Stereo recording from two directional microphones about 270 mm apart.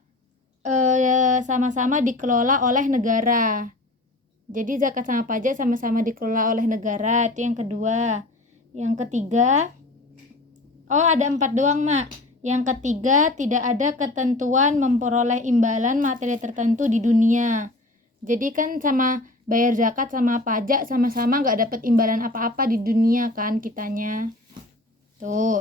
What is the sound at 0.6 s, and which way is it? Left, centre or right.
A woman's voice, right.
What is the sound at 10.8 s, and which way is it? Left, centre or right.
A woman's voice, right.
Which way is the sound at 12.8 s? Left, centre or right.
Right.